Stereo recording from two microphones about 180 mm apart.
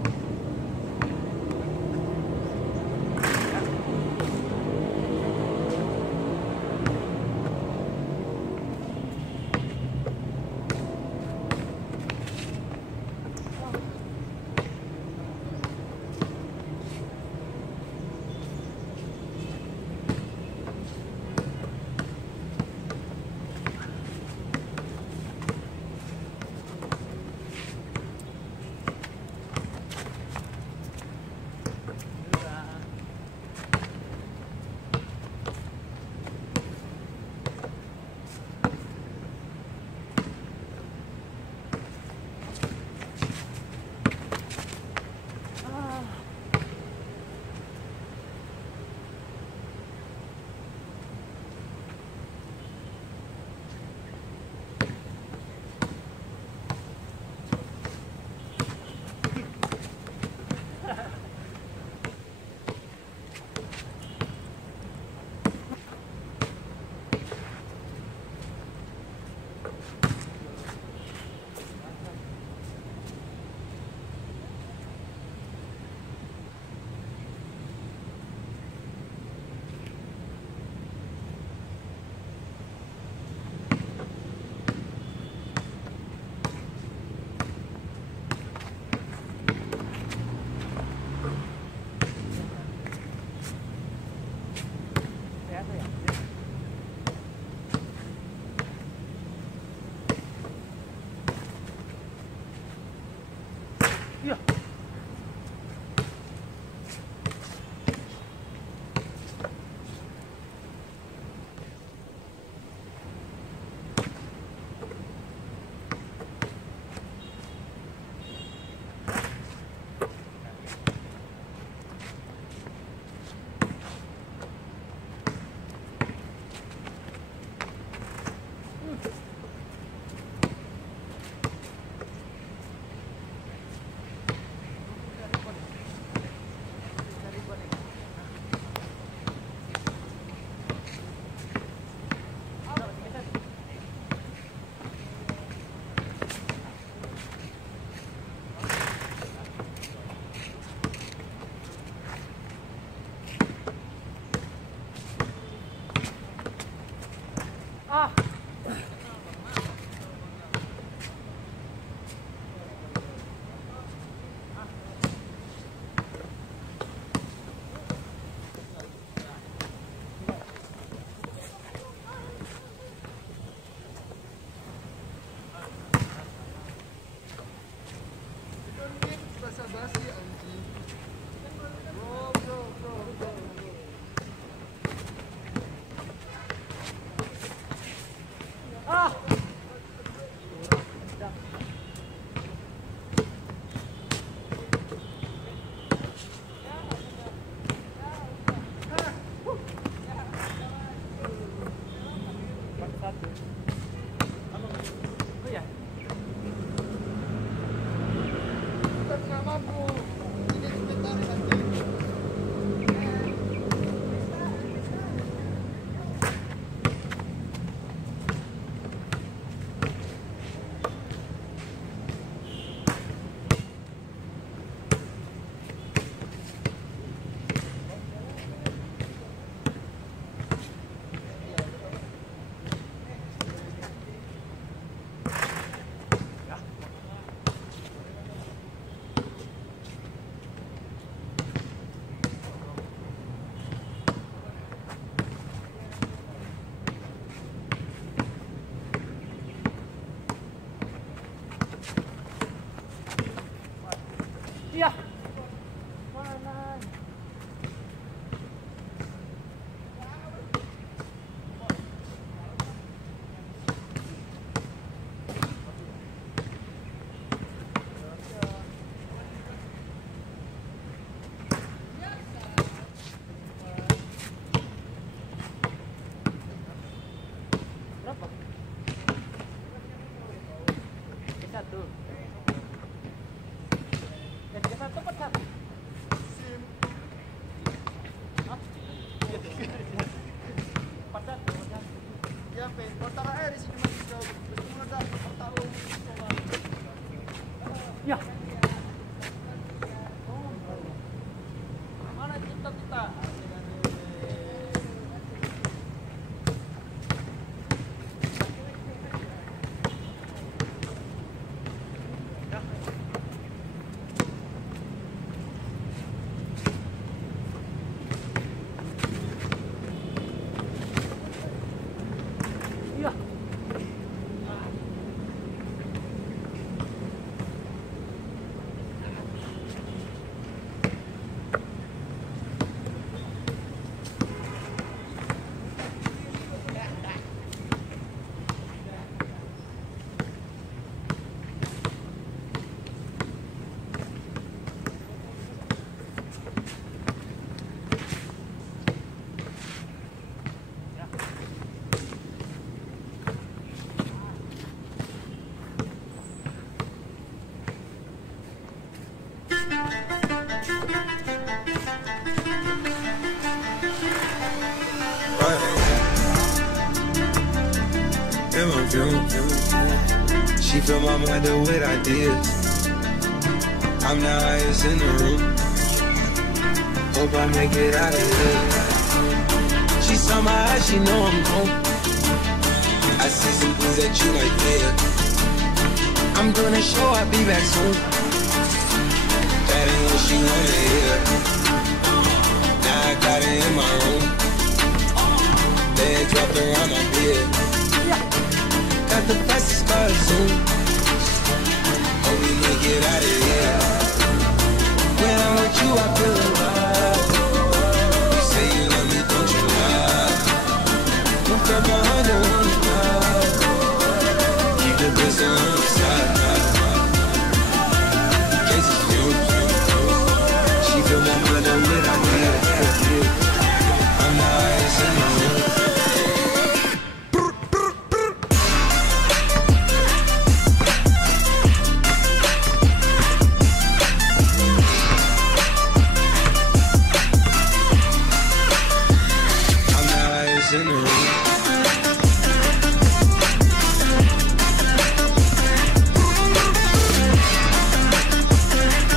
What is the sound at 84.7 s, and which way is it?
Basketball bounce, 20° left (ahead or behind).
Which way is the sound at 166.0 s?
15° left (ahead or behind).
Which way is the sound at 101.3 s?
20° left (ahead or behind).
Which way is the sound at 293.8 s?
5° right (ahead or behind).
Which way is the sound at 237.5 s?
35° left (ahead or behind).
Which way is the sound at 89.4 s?
5° left (ahead or behind).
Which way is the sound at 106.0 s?
30° left (ahead or behind).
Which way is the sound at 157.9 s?
20° right (ahead or behind).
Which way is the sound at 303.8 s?
20° left (ahead or behind).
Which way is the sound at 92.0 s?
15° right (ahead or behind).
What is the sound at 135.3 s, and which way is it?
Basketball bounce, 15° left (ahead or behind).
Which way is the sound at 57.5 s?
20° left (ahead or behind).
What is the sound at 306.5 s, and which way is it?
Basketball bounce, 20° left (ahead or behind).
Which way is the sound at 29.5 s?
Centre (ahead or behind).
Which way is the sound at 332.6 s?
25° left (ahead or behind).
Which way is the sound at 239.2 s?
40° left (ahead or behind).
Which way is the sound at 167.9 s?
20° left (ahead or behind).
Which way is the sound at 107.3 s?
45° left (ahead or behind).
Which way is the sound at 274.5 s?
30° left (ahead or behind).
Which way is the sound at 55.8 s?
20° left (ahead or behind).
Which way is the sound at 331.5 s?
5° left (ahead or behind).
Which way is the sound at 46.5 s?
10° right (ahead or behind).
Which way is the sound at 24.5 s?
10° left (ahead or behind).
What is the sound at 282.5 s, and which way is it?
Basketball bounce, 15° left (ahead or behind).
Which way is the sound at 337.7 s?
5° left (ahead or behind).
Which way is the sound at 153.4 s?
20° left (ahead or behind).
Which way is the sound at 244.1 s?
15° left (ahead or behind).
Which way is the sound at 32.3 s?
5° right (ahead or behind).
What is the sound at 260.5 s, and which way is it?
Basketball bounce, 20° left (ahead or behind).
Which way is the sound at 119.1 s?
15° right (ahead or behind).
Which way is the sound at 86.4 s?
20° left (ahead or behind).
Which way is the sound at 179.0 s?
10° right (ahead or behind).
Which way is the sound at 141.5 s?
15° left (ahead or behind).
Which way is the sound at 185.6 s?
5° left (ahead or behind).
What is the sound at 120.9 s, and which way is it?
Basketball bounce, centre (ahead or behind).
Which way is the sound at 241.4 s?
30° left (ahead or behind).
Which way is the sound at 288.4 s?
5° left (ahead or behind).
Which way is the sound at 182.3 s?
10° left (ahead or behind).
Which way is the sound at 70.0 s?
25° right (ahead or behind).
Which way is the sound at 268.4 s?
Centre (ahead or behind).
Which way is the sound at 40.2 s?
20° left (ahead or behind).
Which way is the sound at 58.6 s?
10° left (ahead or behind).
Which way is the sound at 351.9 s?
15° right (ahead or behind).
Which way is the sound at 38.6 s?
15° left (ahead or behind).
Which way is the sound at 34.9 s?
30° left (ahead or behind).